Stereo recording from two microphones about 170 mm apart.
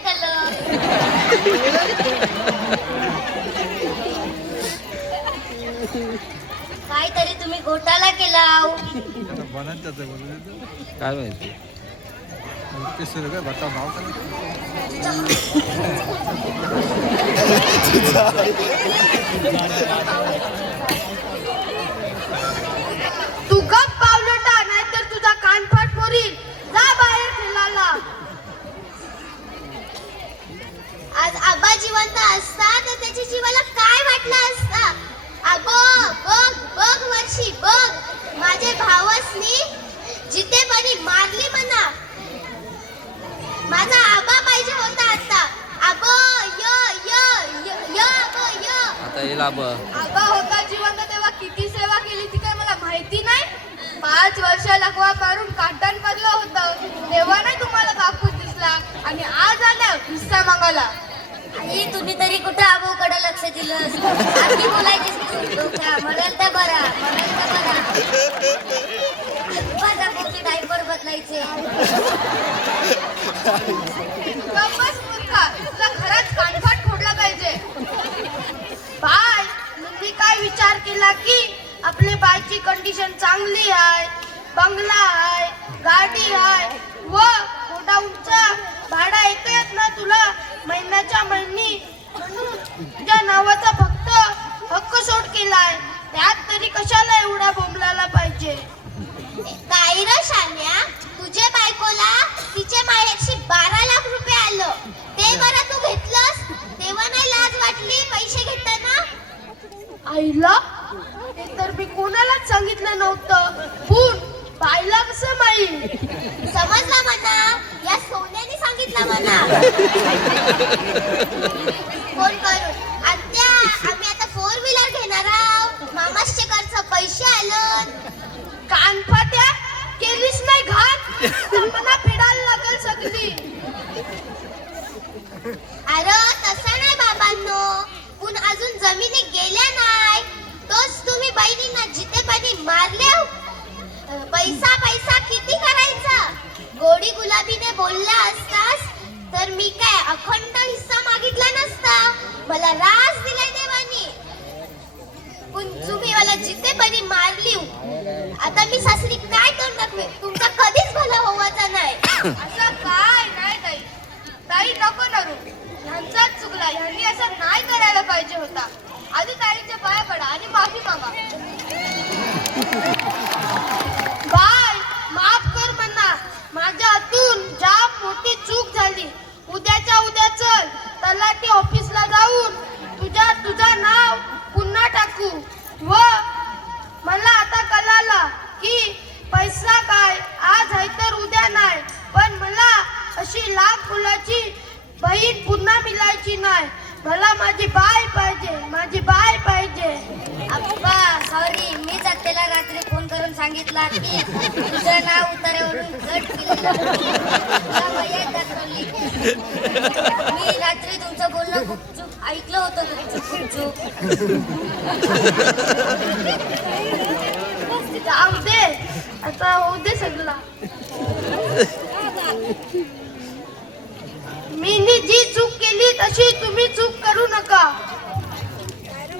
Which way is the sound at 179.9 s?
30° right (ahead or behind).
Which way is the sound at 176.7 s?
30° right (ahead or behind).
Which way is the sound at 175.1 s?
30° right (ahead or behind).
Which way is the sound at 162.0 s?
5° left (ahead or behind).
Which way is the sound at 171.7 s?
60° right (ahead or behind).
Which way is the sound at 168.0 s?
30° right (ahead or behind).